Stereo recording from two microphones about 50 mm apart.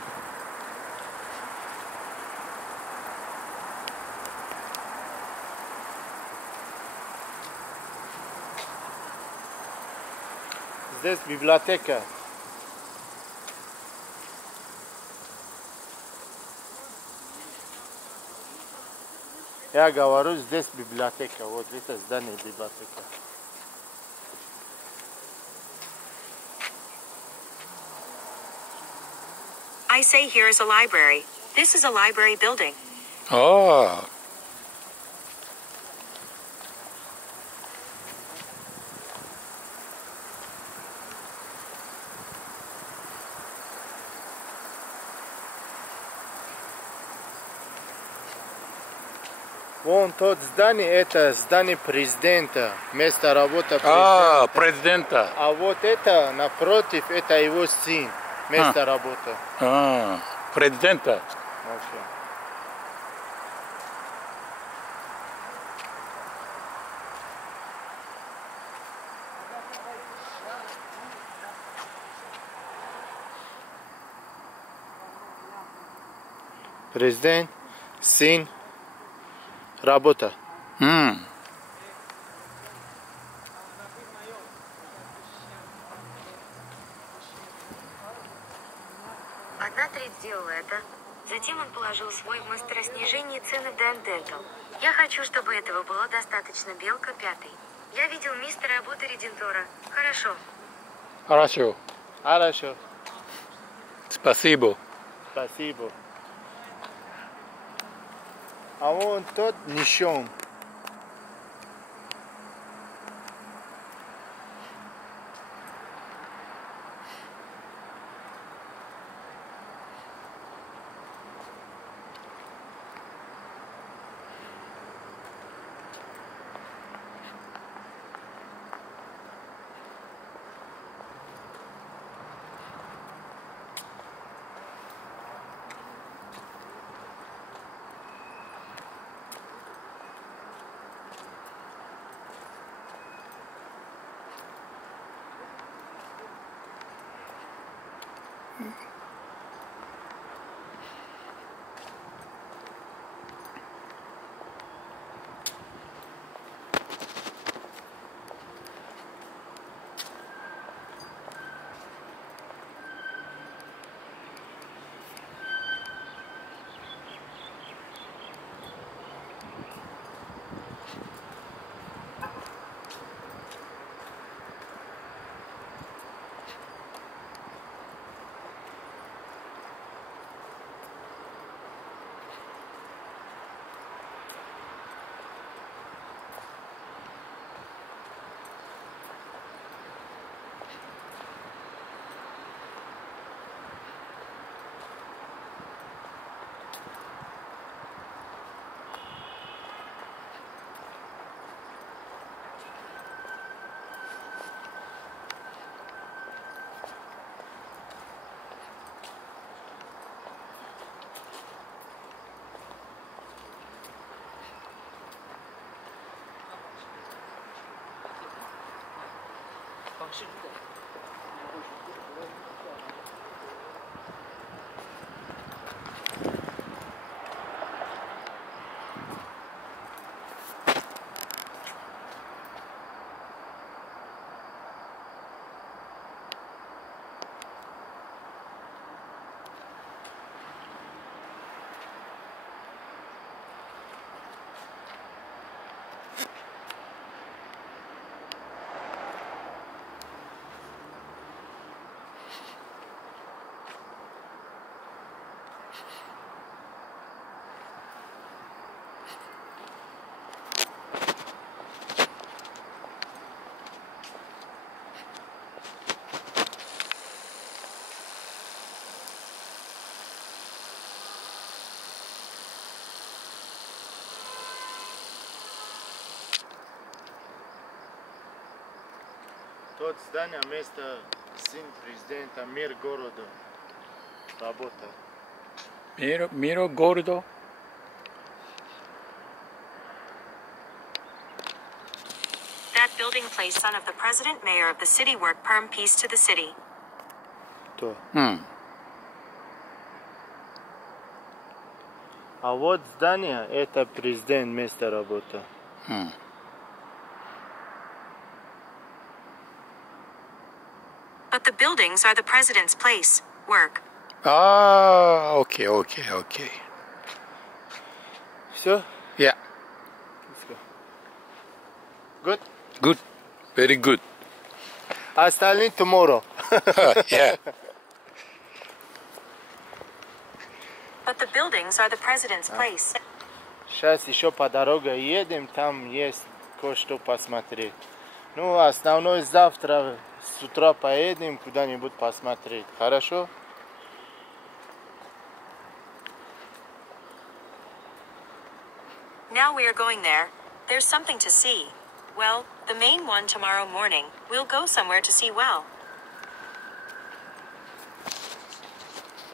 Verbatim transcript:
Здесь библиотека. Я говорю, здесь библиотека. Вот это здание библиотека. I say here is a library. This is a library building. Oh. Вон тот здание, это здание президента, место работы президента. А, президента. А вот это, напротив, это его сын, место а. работы. А, президента. Okay. Президент, сын. Работа. Mm. Одна треть сделала это. Затем он положил свой в мастероснижении цены в Дентал. Я хочу, чтобы этого было достаточно. Белка пятый. Я видел место работы редентора. Хорошо. Хорошо. Хорошо. Спасибо. Спасибо. А вон тот нищен. 是的。Tot zdania mesta sin prezidenta Mirgoroda работа. Miro, Mirogordo? That building place son of the president mayor of the city work perm peace to the city. To. Hmm. А вот здание это президент место работа. Hmm. But the buildings are the president's place, work. Ah, okay, okay, okay. So? Yeah. Let's go. Good? Good. Very good. Остальные tomorrow. Yeah. But the buildings are the president's place. Сейчас еще по дороге едем, там есть кое-что посмотреть. Ну, основной завтра с утра поедем куда-нибудь посмотреть. Хорошо? Now we are going there. There's something to see. Well, the main one tomorrow morning. We'll go somewhere to see well.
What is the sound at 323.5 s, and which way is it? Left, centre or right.
Speech, left.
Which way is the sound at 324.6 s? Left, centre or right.
Left.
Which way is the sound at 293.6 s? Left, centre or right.
Left.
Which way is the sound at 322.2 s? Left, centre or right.
Left.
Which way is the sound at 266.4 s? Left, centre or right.
Right.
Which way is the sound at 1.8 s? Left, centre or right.
Centre.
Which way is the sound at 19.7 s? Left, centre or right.
Left.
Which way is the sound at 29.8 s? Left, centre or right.
Left.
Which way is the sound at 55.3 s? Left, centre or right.
Left.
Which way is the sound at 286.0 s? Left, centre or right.
Centre.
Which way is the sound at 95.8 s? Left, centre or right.
Left.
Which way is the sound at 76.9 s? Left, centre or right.
Left.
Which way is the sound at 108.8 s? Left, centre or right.
Left.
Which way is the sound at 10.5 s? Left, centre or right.
Left.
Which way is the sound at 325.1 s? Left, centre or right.
Left.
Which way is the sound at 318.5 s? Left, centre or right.
Left.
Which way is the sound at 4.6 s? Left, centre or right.
Centre.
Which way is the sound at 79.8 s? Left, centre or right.
Left.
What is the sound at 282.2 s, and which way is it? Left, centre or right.
Speech, centre.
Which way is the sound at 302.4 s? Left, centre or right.
Left.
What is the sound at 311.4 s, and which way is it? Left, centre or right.
Speech, left.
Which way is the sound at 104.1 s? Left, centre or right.
Left.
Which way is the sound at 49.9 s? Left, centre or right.
Left.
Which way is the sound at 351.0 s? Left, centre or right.
Left.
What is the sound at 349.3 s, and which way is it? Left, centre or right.
Speech, left.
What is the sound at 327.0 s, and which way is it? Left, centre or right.
Speech, centre.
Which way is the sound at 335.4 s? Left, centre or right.
Left.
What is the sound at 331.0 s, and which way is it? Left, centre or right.
A woman's voice, left.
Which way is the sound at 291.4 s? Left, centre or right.
Right.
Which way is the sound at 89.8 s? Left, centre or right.
Centre.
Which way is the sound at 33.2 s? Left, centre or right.
Centre.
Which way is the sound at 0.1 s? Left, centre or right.
Centre.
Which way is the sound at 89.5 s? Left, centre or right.
Centre.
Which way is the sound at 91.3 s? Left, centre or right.
Left.